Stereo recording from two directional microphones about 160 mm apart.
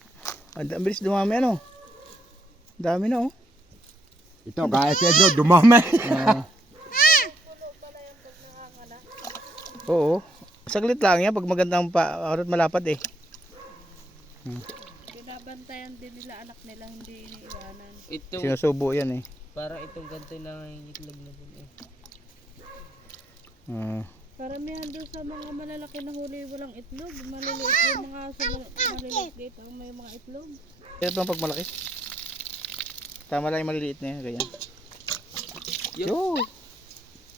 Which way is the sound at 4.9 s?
60° left (ahead or behind).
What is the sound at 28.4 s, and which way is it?
A child's voice, 55° left (ahead or behind).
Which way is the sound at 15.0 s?
35° left (ahead or behind).